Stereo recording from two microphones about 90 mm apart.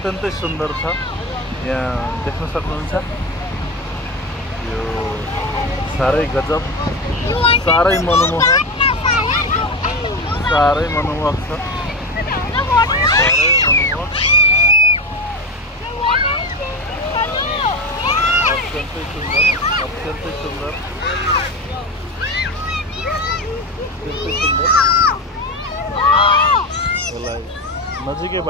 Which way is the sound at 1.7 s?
5° left (ahead or behind).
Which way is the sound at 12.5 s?
50° left (ahead or behind).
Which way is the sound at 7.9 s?
30° left (ahead or behind).